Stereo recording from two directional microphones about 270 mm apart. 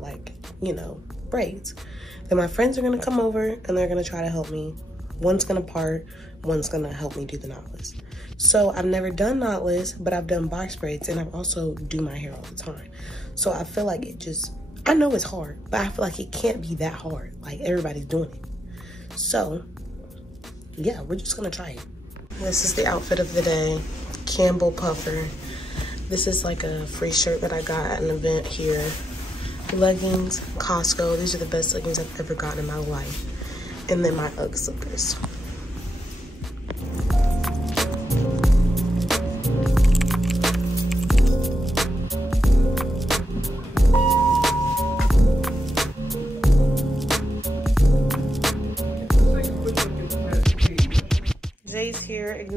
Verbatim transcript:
like, you know, braids. Then my friends are gonna come over and they're gonna try to help me. One's gonna part, one's gonna help me do the knotless. So I've never done knotless, but I've done box braids, and I also do my hair all the time. So I feel like it just, I know it's hard, but I feel like it can't be that hard. Like, everybody's doing it. So yeah, we're just gonna try it. This is the outfit of the day. Campbell puffer. This is like a free shirt that I got at an event here. Leggings, Costco. These are the best leggings I've ever gotten in my life. And then my Ugg slippers. Jay's here.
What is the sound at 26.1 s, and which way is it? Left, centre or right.
A woman's voice, centre.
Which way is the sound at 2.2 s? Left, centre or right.
Centre.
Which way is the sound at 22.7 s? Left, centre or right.
Centre.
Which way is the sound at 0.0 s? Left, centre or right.
Centre.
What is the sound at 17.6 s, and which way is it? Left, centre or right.
Speech, centre.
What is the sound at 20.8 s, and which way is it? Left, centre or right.
Speech, centre.